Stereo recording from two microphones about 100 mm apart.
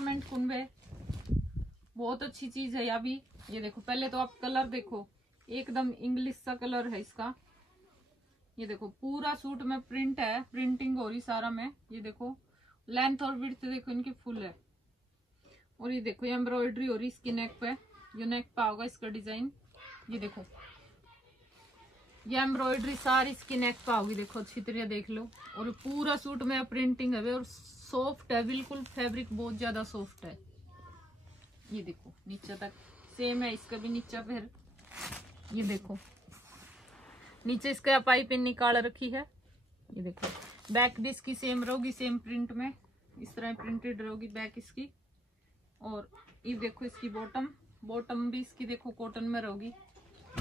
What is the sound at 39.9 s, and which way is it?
Speech, 60° left (ahead or behind).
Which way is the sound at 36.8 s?
10° left (ahead or behind).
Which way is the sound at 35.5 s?
25° right (ahead or behind).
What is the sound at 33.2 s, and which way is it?
Speech, 15° right (ahead or behind).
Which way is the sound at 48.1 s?
5° right (ahead or behind).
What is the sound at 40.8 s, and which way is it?
Speech, 20° right (ahead or behind).